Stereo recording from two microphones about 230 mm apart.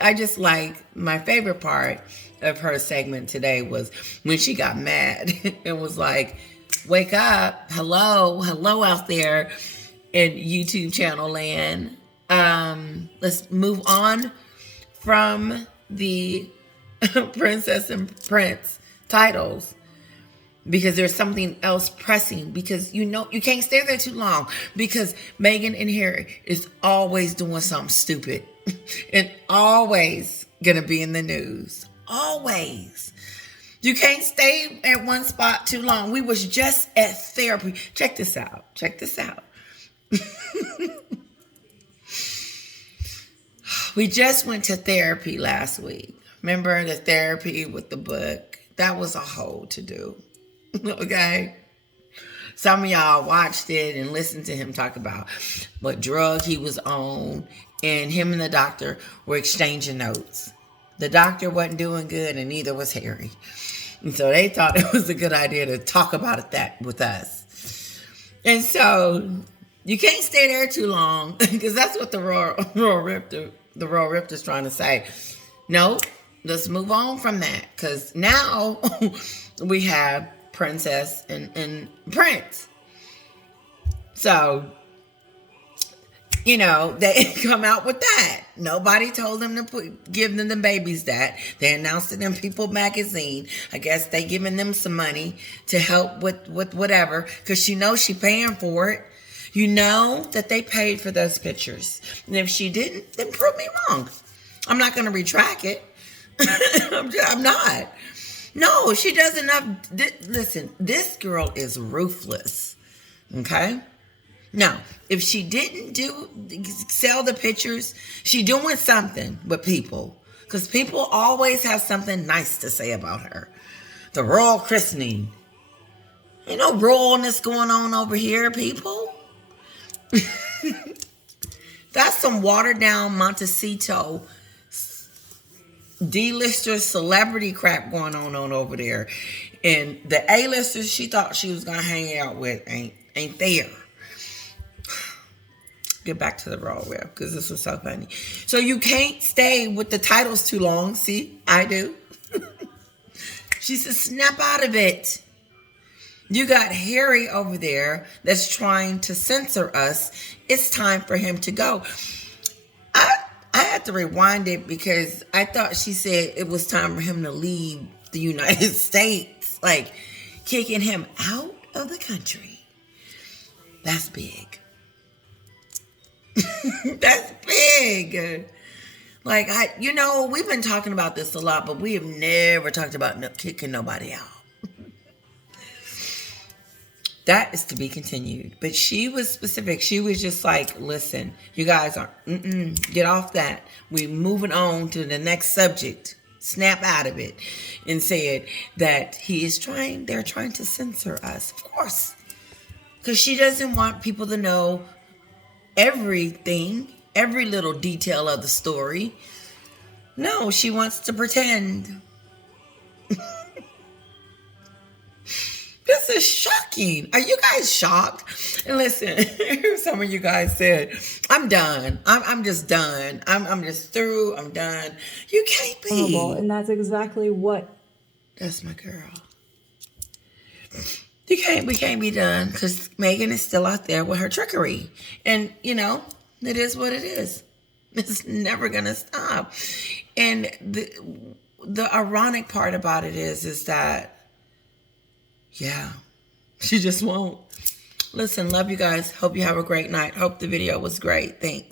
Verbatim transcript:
I just like, my favorite part of her segment today was when she got mad. It was like, wake up, hello, hello out there in YouTube channel land. Um, let's move on from the Princess and Prince titles, because there's something else pressing, because you know you can't stay there too long, because Meghan and Harry is always doing something stupid and always gonna be in the news. Always. You can't stay at one spot too long. We was just at therapy. Check this out. Check this out. We just went to therapy last week. Remember the therapy with the book? That was a whole to do. Okay? Some of y'all watched it and listened to him talk about what drug he was on, and him and the doctor were exchanging notes. The doctor wasn't doing good, and neither was Harry. And so they thought it was a good idea to talk about it that with us. And so you can't stay there too long, because that's what the Royal, Royal Riptor, the Royal Riptor is trying to say. No, let's move on from that, because now we have Princess and, and Prince. So, you know, they come out with that. Nobody told them to put, give them the babies that. They announced it in People magazine. I guess they giving them some money to help with, with whatever, because she knows she paying for it. You know that they paid for those pictures. And if she didn't, then prove me wrong. I'm not going to retract it. I'm, just, I'm not. No, she does enough. Th- listen, this girl is ruthless. Okay? Now, if she didn't do sell the pictures, she doing something with people. Because people always have something nice to say about her. The royal christening. Ain't no royalness going on over here, people. That's some watered down Montecito D-lister celebrity crap going on, on over there. And the A-listers she thought she was gonna hang out with ain't ain't there. Get back to the Royal Wear, because this was so funny. So you can't stay with the titles too long. See, I do. She said, snap out of it. You got Harry over there that's trying to censor us. It's time for him to go. I I had to rewind it, because I thought she said it was time for him to leave the United States. Like, kicking him out of the country. That's big. That's big. Like, I, you know, we've been talking about this a lot, but we have never talked about no, kicking nobody out. That is to be continued. But she was specific. She was just like, listen, you guys are, mm-mm, get off that. We're moving on to the next subject. Snap out of it. And said that he is trying, they're trying to censor us. Of course. Because she doesn't want people to know everything, every little detail of the story. No, she wants to pretend. This is shocking. Are you guys shocked? And listen, some of you guys said, I'm done. I'm, I'm just done. I'm, I'm just through. I'm done. You can't be. And that's exactly what. That's my girl. You can't, we can't be done, because Meghan is still out there with her trickery. And, you know, it is what it is. It's never going to stop. And the the ironic part about it is, is that, yeah, she just won't. Listen, love you guys. Hope you have a great night. Hope the video was great. Thanks.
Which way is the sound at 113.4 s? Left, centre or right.
Centre.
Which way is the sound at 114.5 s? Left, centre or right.
Centre.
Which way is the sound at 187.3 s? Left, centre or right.
Centre.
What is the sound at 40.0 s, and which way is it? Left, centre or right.
Laughter, centre.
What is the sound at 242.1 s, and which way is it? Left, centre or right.
A man's voice, centre.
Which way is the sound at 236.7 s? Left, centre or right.
Centre.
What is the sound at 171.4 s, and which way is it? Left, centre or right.
A woman's voice, right.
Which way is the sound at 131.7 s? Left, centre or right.
Centre.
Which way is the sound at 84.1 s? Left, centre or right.
Centre.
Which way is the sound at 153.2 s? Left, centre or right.
Centre.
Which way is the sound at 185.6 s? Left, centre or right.
Centre.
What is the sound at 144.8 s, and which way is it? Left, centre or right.
Music, centre.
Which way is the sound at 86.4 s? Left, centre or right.
Centre.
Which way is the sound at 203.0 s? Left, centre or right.
Centre.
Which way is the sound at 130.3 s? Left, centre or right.
Centre.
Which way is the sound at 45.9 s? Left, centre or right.
Centre.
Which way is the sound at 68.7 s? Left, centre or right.
Centre.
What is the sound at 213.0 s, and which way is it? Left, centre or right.
Music, centre.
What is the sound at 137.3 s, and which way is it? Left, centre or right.
A man's voice, centre.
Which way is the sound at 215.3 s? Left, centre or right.
Centre.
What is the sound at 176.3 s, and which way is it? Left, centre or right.
Speech, centre.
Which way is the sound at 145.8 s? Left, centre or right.
Centre.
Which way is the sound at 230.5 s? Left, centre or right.
Centre.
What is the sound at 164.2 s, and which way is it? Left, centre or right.
Speech, centre.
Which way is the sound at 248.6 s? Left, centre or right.
Centre.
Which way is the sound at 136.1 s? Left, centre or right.
Centre.